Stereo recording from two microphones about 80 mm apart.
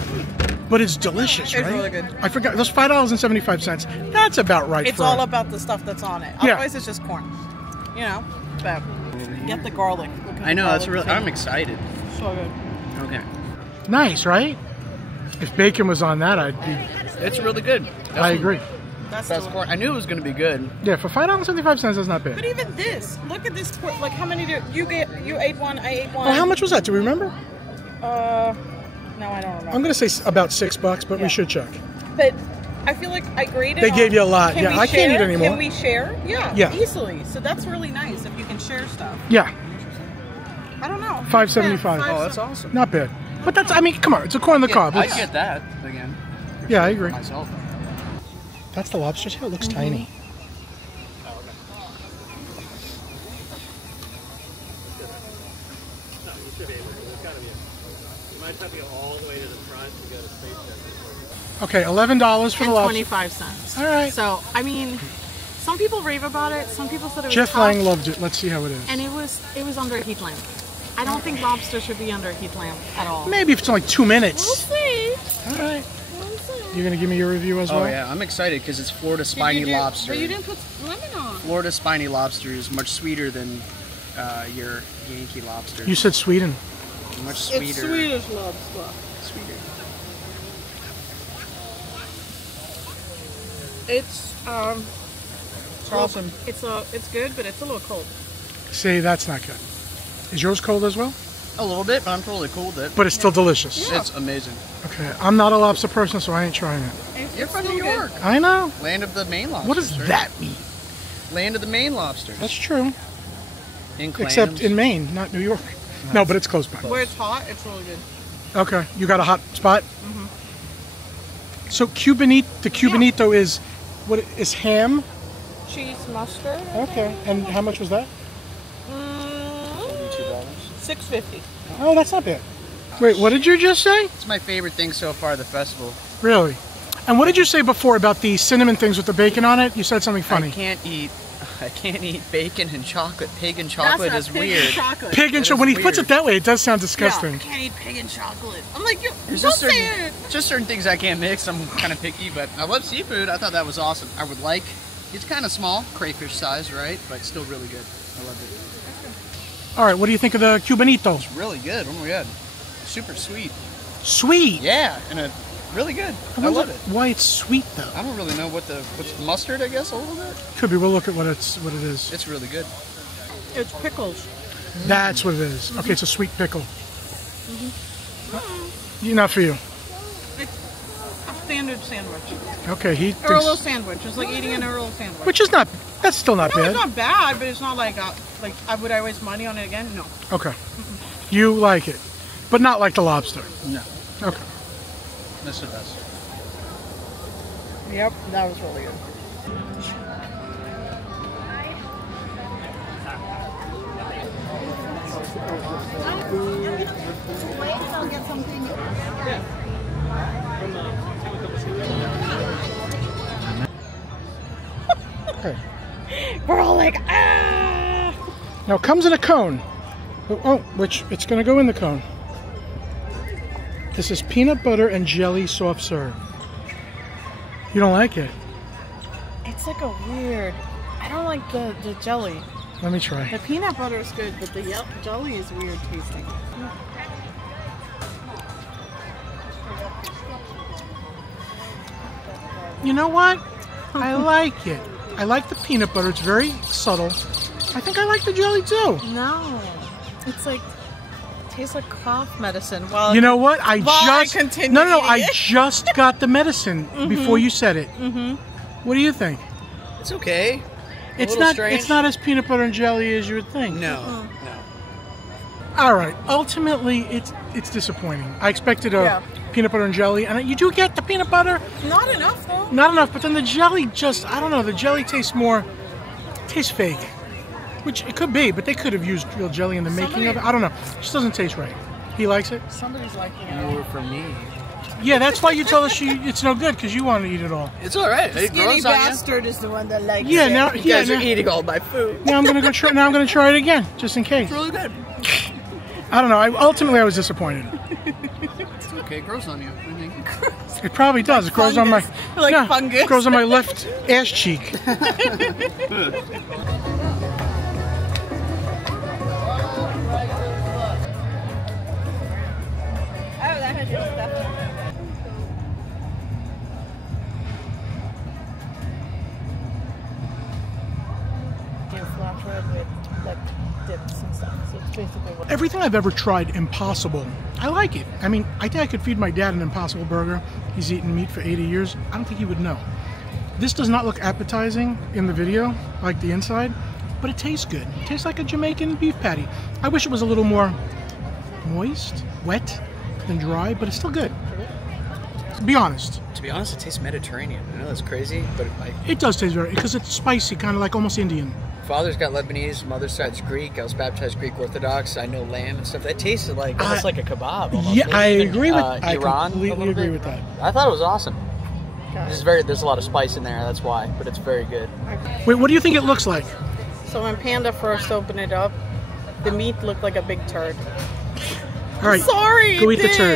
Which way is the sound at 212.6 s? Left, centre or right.
Right.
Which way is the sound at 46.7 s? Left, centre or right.
Centre.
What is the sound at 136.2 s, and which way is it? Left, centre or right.
Speech, centre.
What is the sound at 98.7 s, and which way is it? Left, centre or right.
Speech, centre.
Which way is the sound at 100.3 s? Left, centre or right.
Centre.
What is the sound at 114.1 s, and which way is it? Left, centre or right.
Speech, centre.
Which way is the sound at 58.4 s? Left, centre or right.
Right.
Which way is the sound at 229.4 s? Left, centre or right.
Centre.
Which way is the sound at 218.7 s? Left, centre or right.
Centre.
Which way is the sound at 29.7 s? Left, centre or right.
Centre.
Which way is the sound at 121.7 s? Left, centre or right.
Centre.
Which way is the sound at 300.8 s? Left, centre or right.
Centre.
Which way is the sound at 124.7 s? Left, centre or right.
Centre.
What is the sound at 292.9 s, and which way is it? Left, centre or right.
Speech, centre.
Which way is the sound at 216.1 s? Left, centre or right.
Centre.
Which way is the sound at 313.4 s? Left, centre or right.
Right.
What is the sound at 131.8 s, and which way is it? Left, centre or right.
Speech, centre.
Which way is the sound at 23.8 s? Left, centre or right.
Centre.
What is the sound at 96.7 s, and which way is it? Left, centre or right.
Speech, centre.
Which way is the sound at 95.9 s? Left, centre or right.
Right.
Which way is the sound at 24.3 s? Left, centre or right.
Centre.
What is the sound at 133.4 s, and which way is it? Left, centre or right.
Speech, centre.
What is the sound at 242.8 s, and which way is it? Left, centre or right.
Speech, centre.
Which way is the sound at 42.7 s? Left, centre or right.
Centre.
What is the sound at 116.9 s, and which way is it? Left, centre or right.
Speech, centre.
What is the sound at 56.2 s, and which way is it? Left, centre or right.
Vehicle, right.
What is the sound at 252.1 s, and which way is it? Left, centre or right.
Speech, right.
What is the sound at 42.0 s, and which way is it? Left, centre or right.
Speech, centre.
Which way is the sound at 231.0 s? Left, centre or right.
Centre.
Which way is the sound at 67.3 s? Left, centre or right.
Centre.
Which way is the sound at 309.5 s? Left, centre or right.
Centre.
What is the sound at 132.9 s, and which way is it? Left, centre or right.
Speech, centre.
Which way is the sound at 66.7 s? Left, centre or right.
Centre.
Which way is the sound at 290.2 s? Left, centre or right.
Centre.